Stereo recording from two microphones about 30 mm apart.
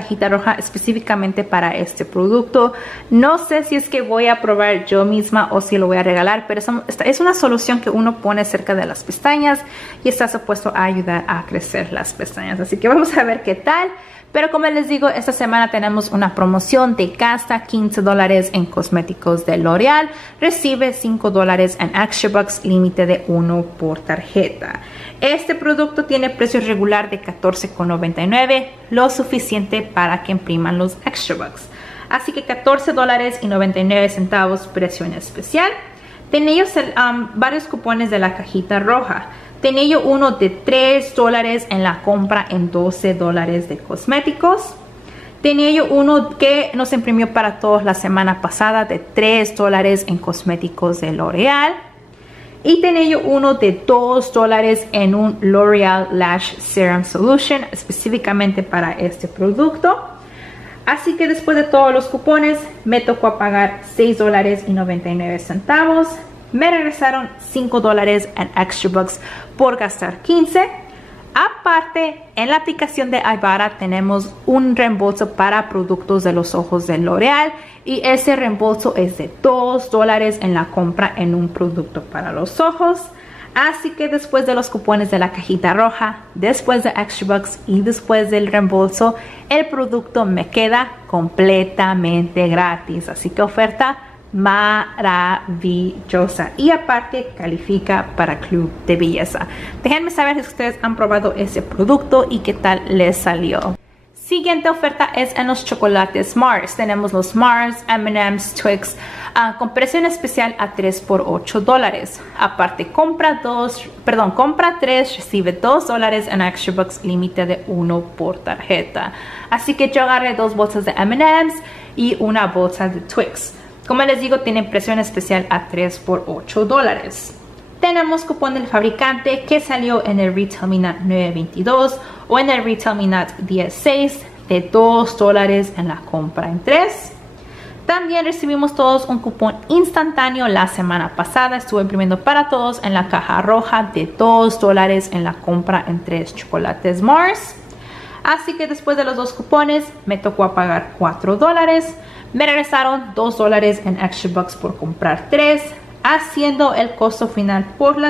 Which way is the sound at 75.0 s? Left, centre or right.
Left.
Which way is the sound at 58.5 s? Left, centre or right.
Centre.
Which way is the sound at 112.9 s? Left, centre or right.
Centre.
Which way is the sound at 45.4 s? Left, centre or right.
Left.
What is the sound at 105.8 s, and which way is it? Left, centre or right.
A woman's voice, centre.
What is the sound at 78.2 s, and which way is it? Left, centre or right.
A woman's voice, left.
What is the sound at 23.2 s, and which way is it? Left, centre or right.
A woman's voice, centre.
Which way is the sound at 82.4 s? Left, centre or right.
Left.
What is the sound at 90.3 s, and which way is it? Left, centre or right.
A woman's voice, centre.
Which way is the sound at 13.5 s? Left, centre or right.
Left.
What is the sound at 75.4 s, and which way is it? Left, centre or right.
A woman's voice, centre.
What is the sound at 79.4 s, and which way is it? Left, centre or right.
Speech, left.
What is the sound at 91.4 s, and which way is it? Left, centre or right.
A woman's voice, left.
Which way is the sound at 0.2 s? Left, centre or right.
Left.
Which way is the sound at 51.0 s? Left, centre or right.
Centre.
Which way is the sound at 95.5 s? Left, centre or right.
Left.